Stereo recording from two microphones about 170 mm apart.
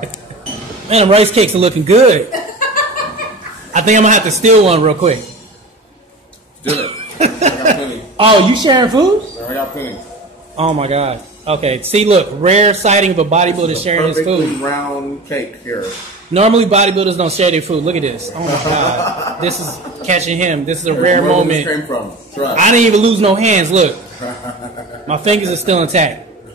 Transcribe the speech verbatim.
Man, rice cakes are looking good. I think I'm gonna have to steal one real quick. Steal it. I got plenty. Oh, you sharing food? I got plenty. Oh my God. Okay. See, look, rare sighting of a bodybuilder sharing his food. Round cake here. Normally, bodybuilders don't share their food. Look at this. Oh my God. This is catching him. This is a rare moment. Where this came from. Try. I didn't even lose no hands. Look, my fingers are still intact.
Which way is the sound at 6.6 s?
35° right (ahead or behind).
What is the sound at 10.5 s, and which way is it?
A man's voice, 35° right (ahead or behind).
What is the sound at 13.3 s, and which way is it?
A man's voice, 40° right (ahead or behind).